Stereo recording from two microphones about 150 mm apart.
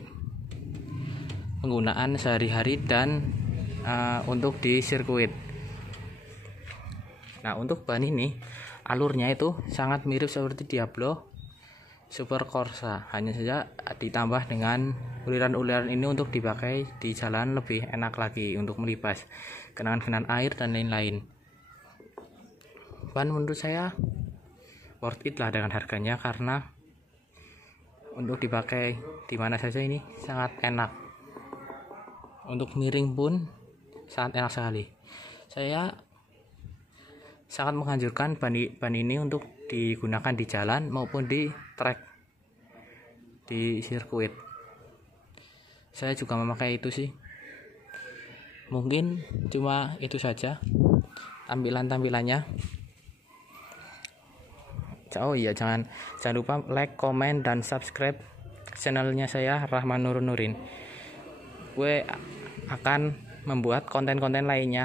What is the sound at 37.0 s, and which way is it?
A man's voice, 25° left (ahead or behind).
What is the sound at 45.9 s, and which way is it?
Speech, 25° left (ahead or behind).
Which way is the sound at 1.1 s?
35° left (ahead or behind).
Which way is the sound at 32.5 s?
40° left (ahead or behind).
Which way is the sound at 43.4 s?
20° left (ahead or behind).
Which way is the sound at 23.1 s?
20° left (ahead or behind).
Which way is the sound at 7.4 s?
15° left (ahead or behind).